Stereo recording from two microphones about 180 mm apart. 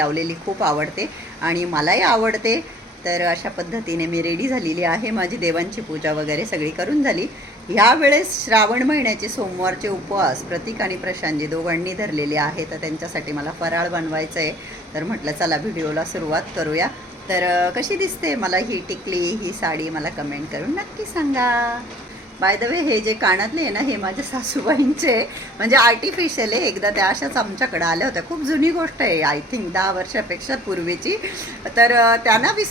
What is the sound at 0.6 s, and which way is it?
Speech, 15° right (ahead or behind).